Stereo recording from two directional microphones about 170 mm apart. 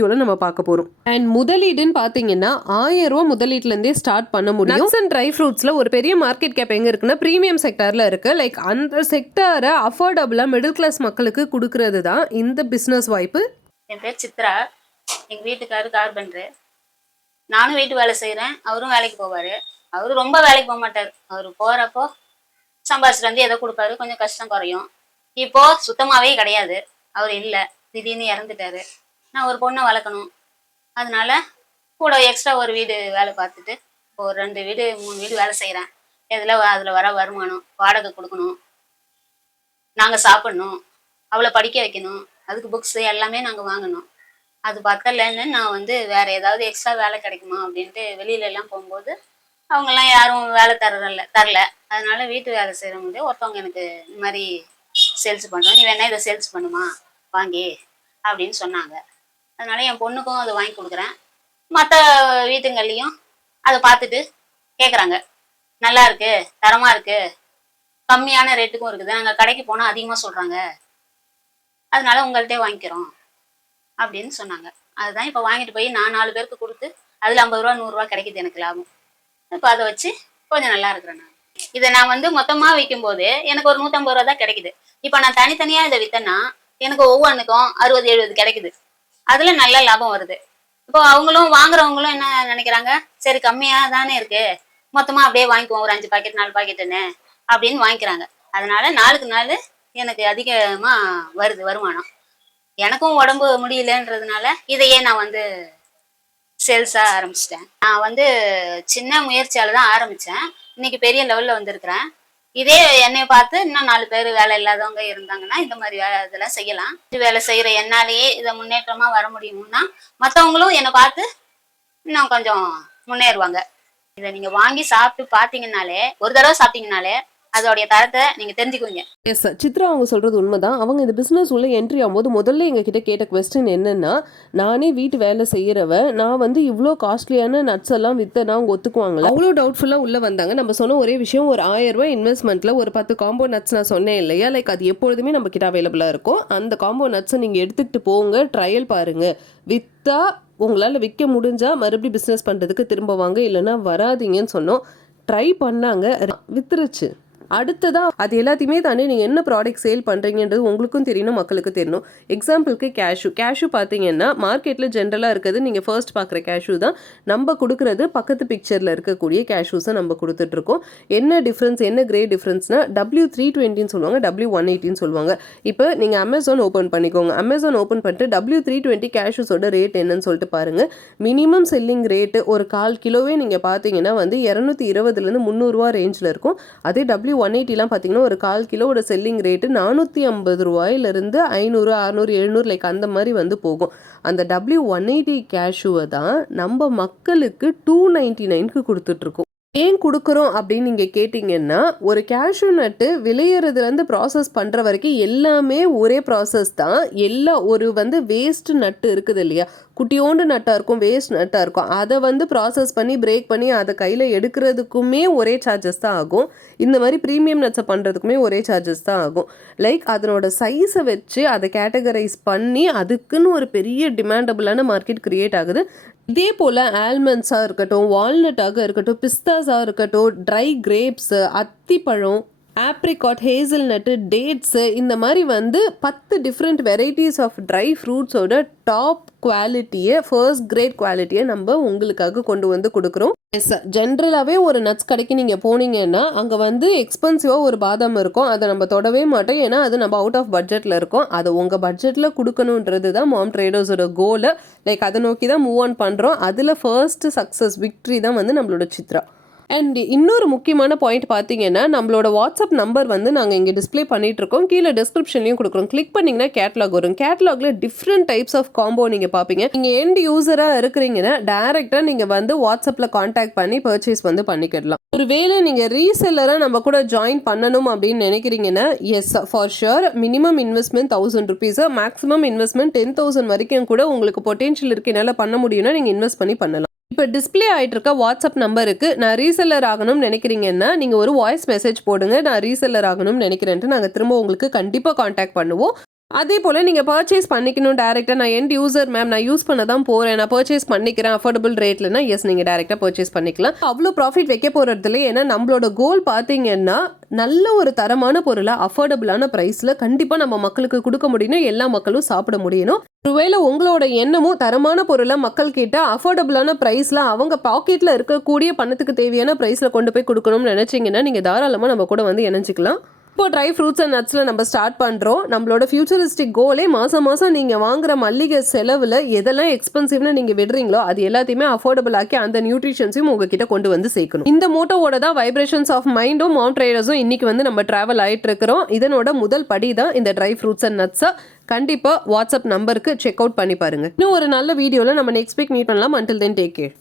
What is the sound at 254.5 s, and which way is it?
A woman's voice, 15° left (ahead or behind).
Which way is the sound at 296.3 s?
20° left (ahead or behind).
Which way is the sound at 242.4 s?
15° left (ahead or behind).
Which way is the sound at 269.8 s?
20° left (ahead or behind).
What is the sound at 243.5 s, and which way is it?
A woman's voice, 45° left (ahead or behind).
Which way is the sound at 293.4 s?
25° left (ahead or behind).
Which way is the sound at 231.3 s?
25° left (ahead or behind).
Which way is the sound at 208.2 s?
25° left (ahead or behind).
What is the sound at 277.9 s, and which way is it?
Speech, 20° left (ahead or behind).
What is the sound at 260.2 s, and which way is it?
A woman's voice, 15° left (ahead or behind).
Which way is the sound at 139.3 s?
60° left (ahead or behind).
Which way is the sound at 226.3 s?
35° left (ahead or behind).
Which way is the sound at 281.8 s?
10° left (ahead or behind).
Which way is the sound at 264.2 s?
10° left (ahead or behind).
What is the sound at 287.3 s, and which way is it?
Speech, 5° left (ahead or behind).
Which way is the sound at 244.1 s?
25° left (ahead or behind).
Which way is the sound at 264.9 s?
5° right (ahead or behind).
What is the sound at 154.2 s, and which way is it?
Speech, 20° left (ahead or behind).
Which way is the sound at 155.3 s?
35° left (ahead or behind).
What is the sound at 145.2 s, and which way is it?
A woman's voice, 45° left (ahead or behind).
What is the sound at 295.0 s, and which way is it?
Speech, 5° left (ahead or behind).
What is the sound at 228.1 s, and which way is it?
A woman's voice, 35° left (ahead or behind).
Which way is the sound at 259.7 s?
30° left (ahead or behind).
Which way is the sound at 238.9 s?
25° left (ahead or behind).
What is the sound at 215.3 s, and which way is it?
Speech, 15° left (ahead or behind).